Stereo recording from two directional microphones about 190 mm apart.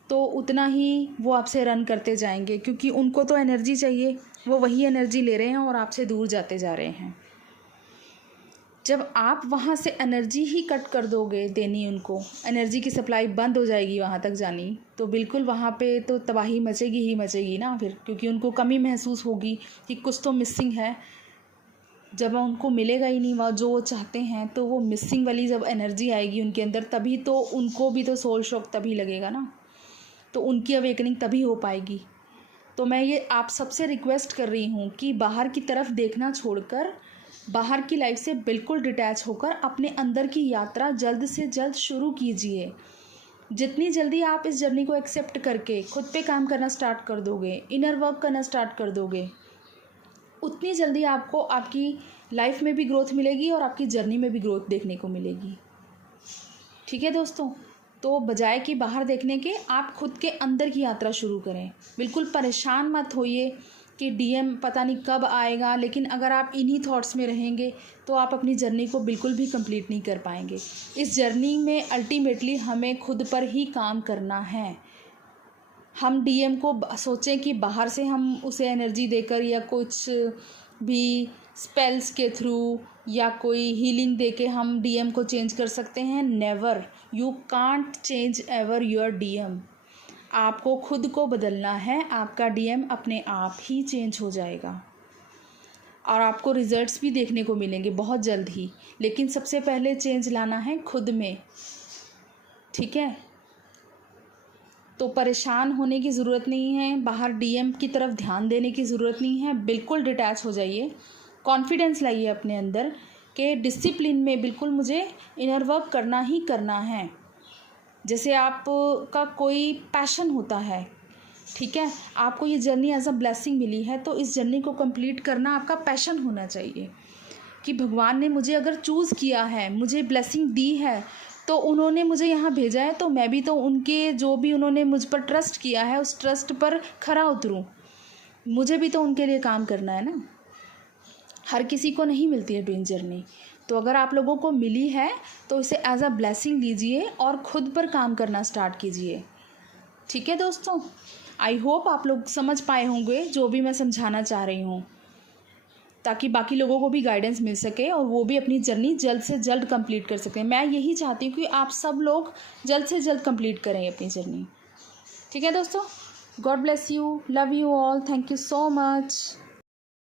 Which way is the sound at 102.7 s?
35° right (ahead or behind).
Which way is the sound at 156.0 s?
40° right (ahead or behind).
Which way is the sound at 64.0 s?
35° right (ahead or behind).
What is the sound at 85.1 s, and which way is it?
A woman's voice, 30° right (ahead or behind).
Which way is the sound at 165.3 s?
30° right (ahead or behind).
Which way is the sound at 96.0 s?
40° right (ahead or behind).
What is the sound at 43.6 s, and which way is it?
A woman's voice, 40° right (ahead or behind).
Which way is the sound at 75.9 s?
40° right (ahead or behind).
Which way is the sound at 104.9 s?
35° right (ahead or behind).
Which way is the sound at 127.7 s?
45° right (ahead or behind).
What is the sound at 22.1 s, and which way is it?
A woman's voice, 35° right (ahead or behind).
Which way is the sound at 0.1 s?
35° right (ahead or behind).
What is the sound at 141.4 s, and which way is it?
A woman's voice, 45° right (ahead or behind).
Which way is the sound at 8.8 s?
45° right (ahead or behind).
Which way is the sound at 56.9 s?
40° right (ahead or behind).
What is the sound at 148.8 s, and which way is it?
A woman's voice, 40° right (ahead or behind).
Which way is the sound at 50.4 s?
35° right (ahead or behind).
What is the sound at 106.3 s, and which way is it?
A woman's voice, 35° right (ahead or behind).